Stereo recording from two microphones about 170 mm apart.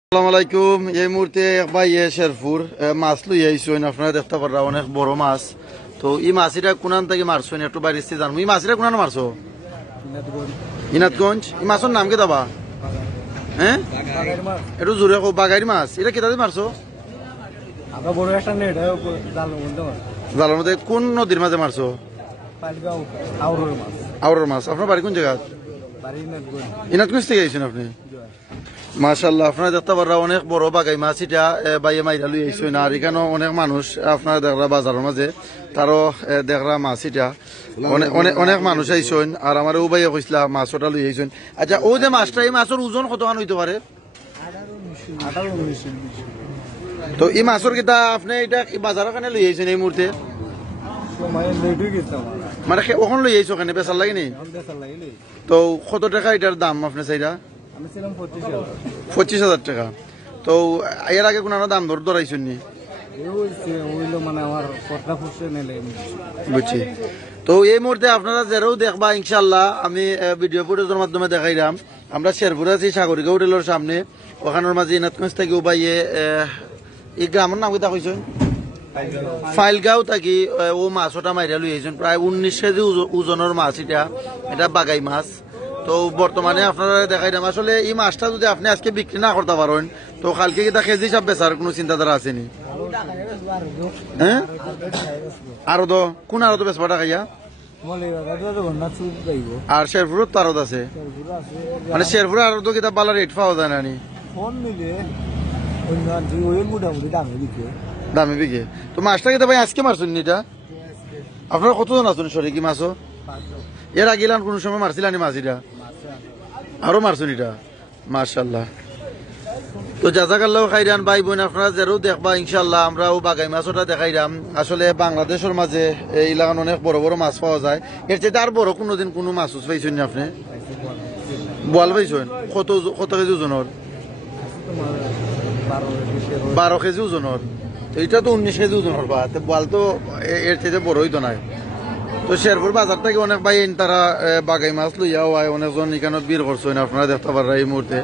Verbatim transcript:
আসসালামু আলাইকুম। এই মুহূর্তে ভাই শেরপুর মাছ লই আইসুন, আপনারা দেখতে পারা অনেক বড় মাছ। তো এই মাছিটা কোনান থেকে মারছো একটু বাইরে জানবো। এই মাছিটা কোনান মারছো? ইনাতগঞ্জ। এই মাছের নাম কি দাবা? হ্যাঁ একটু জোরে কো। বাগাইর মাছ। এটা কেটা দিয়ে মারছো? জালের মধ্যে। কোন নদীর মাঝে মারছো? আউরের মাছ। আপনার বাড়ি কোন জায়গা? ইনাতগঞ্জ থেকে আইসুন আপনি? মাশাআল্লাহ, আপনারা দেখতে পারা অনেক বড় বাগাই মাছ। এটা বাইয়ে মাইরা লই আইসুন। আর এখানেও অনেক মানুষ আপনারা দেখরা বাজারের মাঝে তারও দেখরা মাছ। এটা অনেক অনেক মানুষ আইসুন। আর আমার ও বাইয়ে কইসলা মাছটা লই আইসুন। আচ্ছা, ও যে মাছটা, এই মাছের ওজন কতখান হইতে পারে? তো এই মাছের কিতা আপনি এটা বাজারের কানে লই আইসুন এই মুহূর্তে? মানে ওখান লই আইসো কেন? বেচার লাগে নি? তো কত টাকা এটার দাম আপনি চাইরা? পঁচিশ হাজার টাকা। তো এর আগে কোন দাম ধর ধরাইছেন নি? বুঝছি। তো এই মুহূর্তে আপনারা যারাও দেখবা ইনশাল্লাহ আমি ভিডিও ফুটেজের মাধ্যমে দেখাইলাম। আমরা শেরপুর আছি সাগরিকা হোটেলের সামনে। ওখানের মাঝে ইনাতগঞ্জ থেকে উবাইয়ে এই গ্রামের নাম কথা কইছেন ফাইলগাঁও থাকি ও মাছটা মাইরা লই আইছেন। প্রায় উনিশ কেজি ওজনের মাছ। এটা এটা বাগাই মাছ। তো বর্তমানে আপনারা দেখাইলাম। আসলে এই মাছটা যদি আপনি আজকে বিক্রি না করতে পারেন তো কালকে কি তা কেজি হিসাব বেচার কোনো চিন্তাধারা আসেনি? হ্যাঁ আরো তো কোন আরো তো বেচবা টাকাইয়া? আর শেরপুরত তো আরো আছে। মানে শেরপুর আরো তো কিতা বালা রেট পাওয়া যায় না নি? দামে বিকে। তো মাছটা কিতা ভাই আজকে মারছেন এটা? আপনারা কতজন আছেন সরি কি মাছও? এর আগে কোন সময় মারছিলানি মাছ? এটা আরো মারছেন এটা? মাশাআল্লাহ। তো জাযাকাল্লাহু খাইরান ভাই বোন, আপনারা যারাও দেখবা ইনশাআল্লাহ আমরাও বাগাই মাছটা দেখাইলাম। আসলে বাংলাদেশের মাঝে এই এলাকান অনেক বড় বড় মাছ পাওয়া যায়। এর চাইতে আর বড় কোনোদিন কোনো মাছ পাইছেন না আপনি? বোয়াল পাইছেন? কত কত কেজি ওজনের? বারো কেজি ওজনের। তো এটা তো উনিশ কেজি ওজনের বা বোয়াল তো এর চাইতে বড় হইতো নাই। তো শেরপুর বাজার থেকে অনেক ভাই তারা বাগাই মাছ লইয়া হয়। অনেকজন এখানে বীর করছেন, আপনারা দেখতে পারেন এই মুহূর্তে।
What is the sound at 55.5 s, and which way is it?
A man's voice, 5° right (ahead or behind).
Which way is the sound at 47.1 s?
5° right (ahead or behind).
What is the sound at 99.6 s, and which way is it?
Speech, 10° right (ahead or behind).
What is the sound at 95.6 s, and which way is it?
Speech, 15° right (ahead or behind).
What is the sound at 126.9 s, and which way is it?
A man's voice, 5° right (ahead or behind).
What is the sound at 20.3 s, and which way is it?
Speech, 5° right (ahead or behind).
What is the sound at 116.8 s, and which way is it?
A man's voice, 5° right (ahead or behind).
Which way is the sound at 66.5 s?
5° right (ahead or behind).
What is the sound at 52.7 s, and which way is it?
A man's voice, 5° right (ahead or behind).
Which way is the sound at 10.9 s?
5° right (ahead or behind).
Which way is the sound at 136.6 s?
5° right (ahead or behind).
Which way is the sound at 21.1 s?
5° right (ahead or behind).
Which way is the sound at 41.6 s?
5° right (ahead or behind).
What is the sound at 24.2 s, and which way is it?
A man's voice, 5° right (ahead or behind).